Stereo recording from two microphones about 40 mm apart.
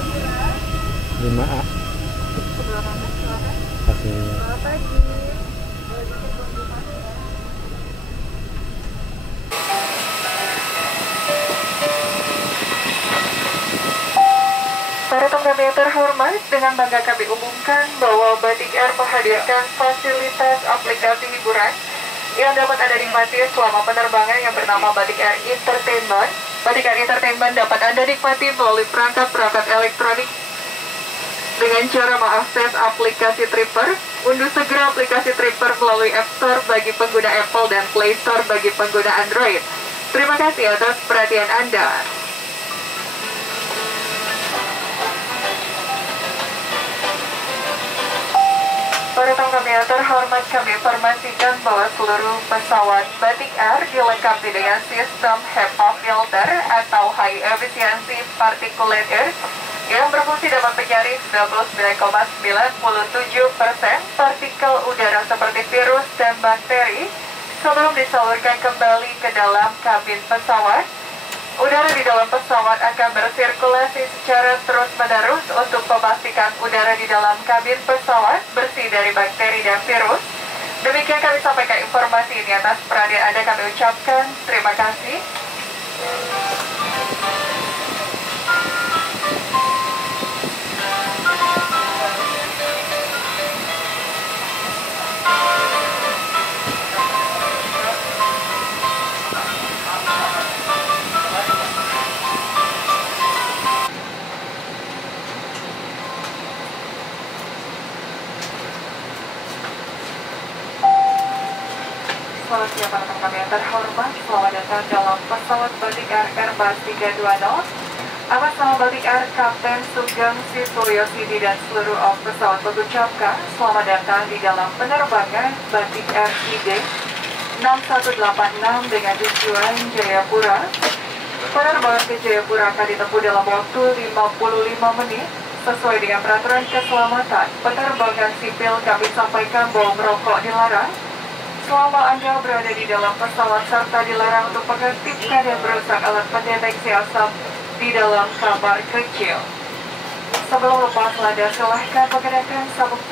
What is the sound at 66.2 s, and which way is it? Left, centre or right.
Speech, centre.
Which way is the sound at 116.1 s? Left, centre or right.
Centre.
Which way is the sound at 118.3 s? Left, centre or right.
Centre.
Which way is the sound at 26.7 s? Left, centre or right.
Centre.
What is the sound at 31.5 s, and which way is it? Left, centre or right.
Speech, centre.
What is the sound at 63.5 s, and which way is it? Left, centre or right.
Speech, centre.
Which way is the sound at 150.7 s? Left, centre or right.
Centre.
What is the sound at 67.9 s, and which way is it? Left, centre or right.
Speech, centre.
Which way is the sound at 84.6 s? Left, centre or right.
Centre.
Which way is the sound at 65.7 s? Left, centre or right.
Left.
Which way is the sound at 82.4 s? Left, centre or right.
Centre.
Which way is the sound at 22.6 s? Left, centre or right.
Centre.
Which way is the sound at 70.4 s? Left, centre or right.
Centre.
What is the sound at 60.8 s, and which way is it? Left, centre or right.
Speech, centre.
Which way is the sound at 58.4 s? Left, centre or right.
Centre.